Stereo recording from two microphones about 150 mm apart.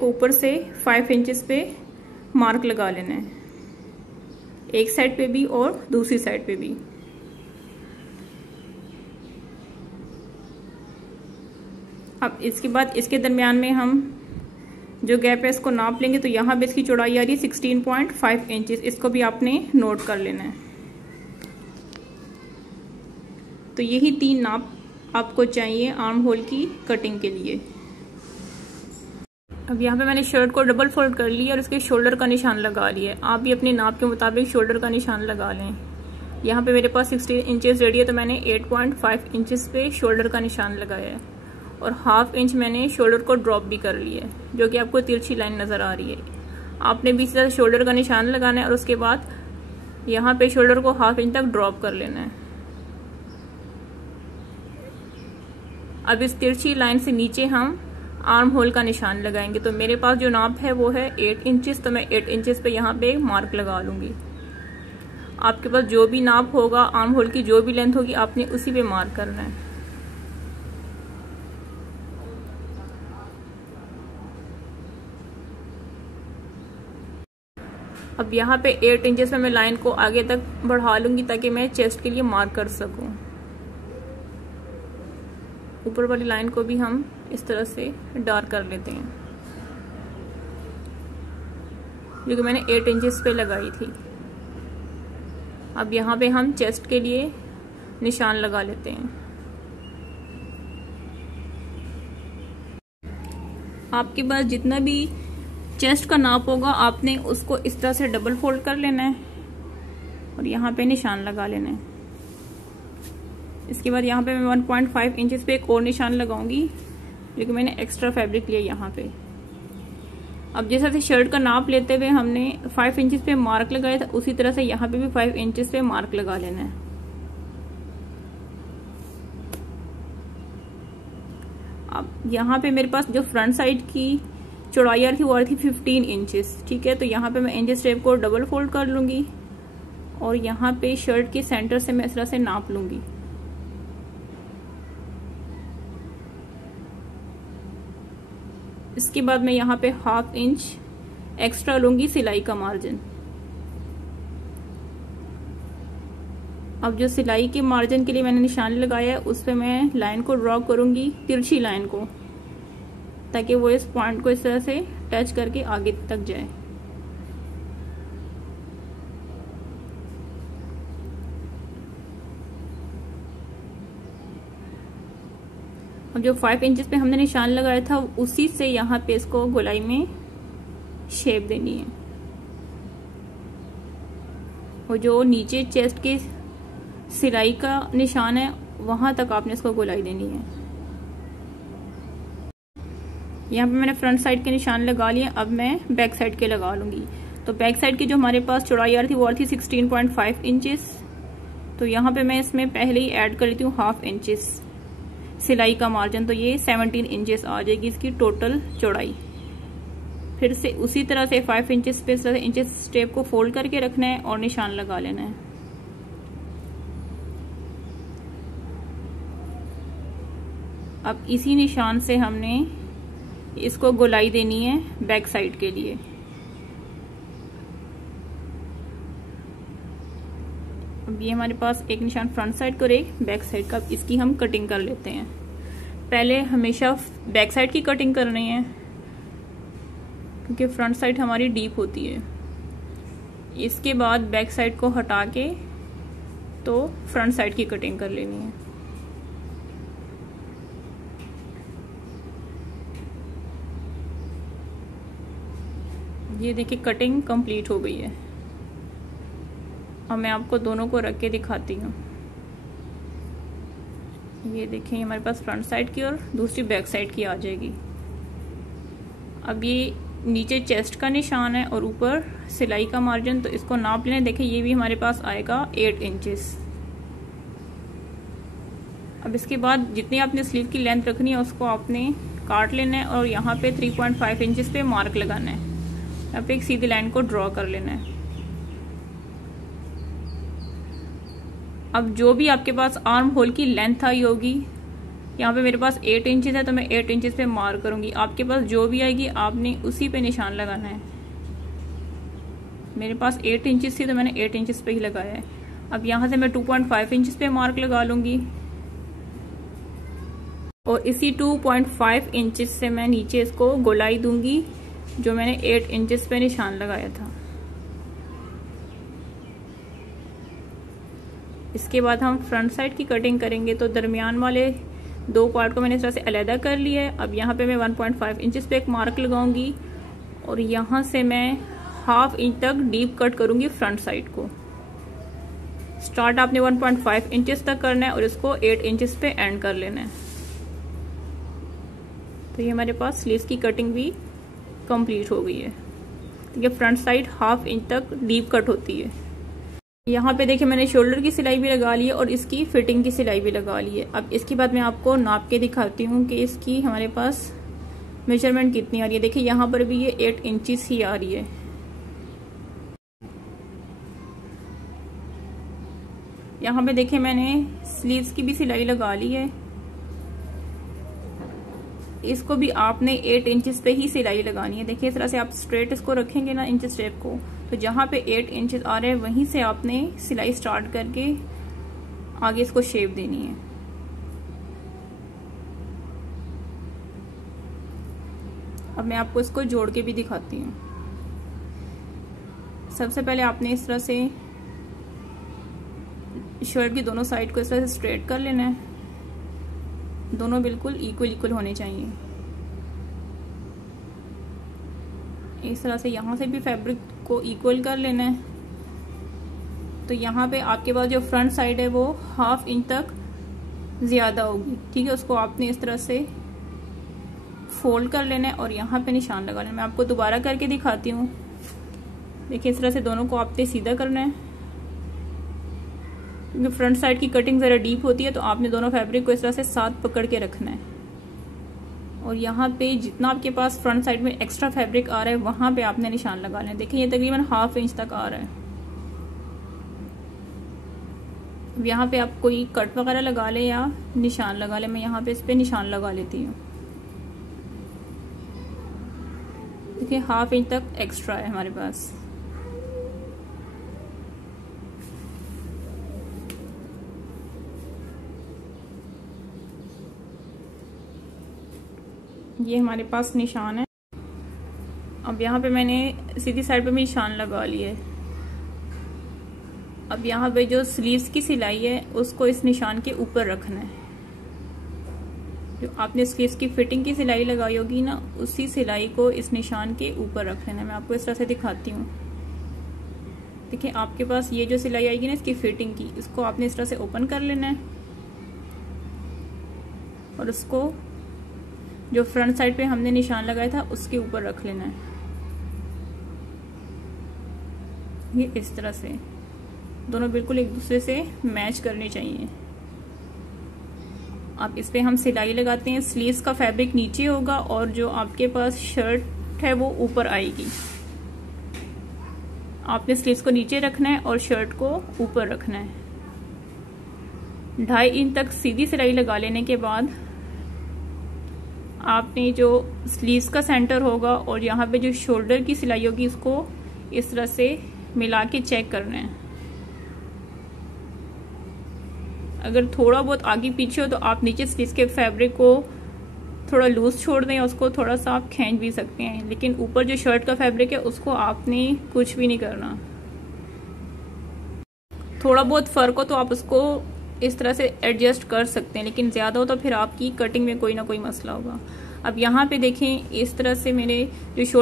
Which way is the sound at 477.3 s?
20° right (ahead or behind).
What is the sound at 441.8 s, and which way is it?
A woman's voice, 20° right (ahead or behind).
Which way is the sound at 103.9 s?
5° left (ahead or behind).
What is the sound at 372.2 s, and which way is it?
A woman's voice, 15° right (ahead or behind).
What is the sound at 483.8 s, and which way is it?
A woman's voice, 15° right (ahead or behind).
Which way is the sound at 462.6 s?
10° right (ahead or behind).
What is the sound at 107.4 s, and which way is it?
A woman's voice, 15° right (ahead or behind).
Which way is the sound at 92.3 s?
15° right (ahead or behind).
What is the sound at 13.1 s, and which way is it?
A woman's voice, 10° right (ahead or behind).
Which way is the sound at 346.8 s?
Centre (ahead or behind).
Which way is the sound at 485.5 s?
15° right (ahead or behind).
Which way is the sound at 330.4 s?
Centre (ahead or behind).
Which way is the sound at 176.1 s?
10° right (ahead or behind).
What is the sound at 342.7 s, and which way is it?
A woman's voice, centre (ahead or behind).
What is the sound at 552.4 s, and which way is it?
A woman's voice, 10° left (ahead or behind).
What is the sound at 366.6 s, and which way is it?
Speech, 15° right (ahead or behind).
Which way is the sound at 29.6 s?
15° right (ahead or behind).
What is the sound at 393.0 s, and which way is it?
A woman's voice, 20° right (ahead or behind).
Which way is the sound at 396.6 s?
20° right (ahead or behind).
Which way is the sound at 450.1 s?
20° right (ahead or behind).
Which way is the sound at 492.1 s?
15° right (ahead or behind).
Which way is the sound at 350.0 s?
15° right (ahead or behind).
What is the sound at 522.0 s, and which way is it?
A woman's voice, centre (ahead or behind).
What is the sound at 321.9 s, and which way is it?
A woman's voice, centre (ahead or behind).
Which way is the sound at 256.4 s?
5° left (ahead or behind).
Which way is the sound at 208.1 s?
Centre (ahead or behind).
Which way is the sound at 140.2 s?
10° right (ahead or behind).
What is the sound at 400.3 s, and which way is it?
A woman's voice, 20° right (ahead or behind).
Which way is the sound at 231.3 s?
5° left (ahead or behind).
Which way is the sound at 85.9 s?
15° right (ahead or behind).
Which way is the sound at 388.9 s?
20° right (ahead or behind).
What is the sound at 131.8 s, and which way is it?
A woman's voice, 10° right (ahead or behind).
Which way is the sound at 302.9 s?
Centre (ahead or behind).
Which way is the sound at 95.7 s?
15° right (ahead or behind).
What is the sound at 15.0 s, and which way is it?
A woman's voice, 10° right (ahead or behind).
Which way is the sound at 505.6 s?
20° right (ahead or behind).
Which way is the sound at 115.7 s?
5° right (ahead or behind).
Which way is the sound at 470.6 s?
40° left (ahead or behind).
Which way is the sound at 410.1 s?
25° right (ahead or behind).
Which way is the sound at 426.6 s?
10° right (ahead or behind).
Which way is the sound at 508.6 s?
10° right (ahead or behind).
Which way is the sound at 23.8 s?
10° right (ahead or behind).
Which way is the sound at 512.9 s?
5° right (ahead or behind).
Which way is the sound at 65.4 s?
15° right (ahead or behind).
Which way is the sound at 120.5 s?
10° right (ahead or behind).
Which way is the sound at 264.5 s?
5° left (ahead or behind).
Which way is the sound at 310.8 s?
10° right (ahead or behind).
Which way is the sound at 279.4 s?
Centre (ahead or behind).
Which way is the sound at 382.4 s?
20° right (ahead or behind).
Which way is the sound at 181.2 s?
10° right (ahead or behind).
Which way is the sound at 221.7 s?
5° left (ahead or behind).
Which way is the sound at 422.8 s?
10° right (ahead or behind).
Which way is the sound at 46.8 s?
15° right (ahead or behind).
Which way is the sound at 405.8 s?
20° right (ahead or behind).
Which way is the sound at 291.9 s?
Centre (ahead or behind).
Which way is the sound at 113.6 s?
15° right (ahead or behind).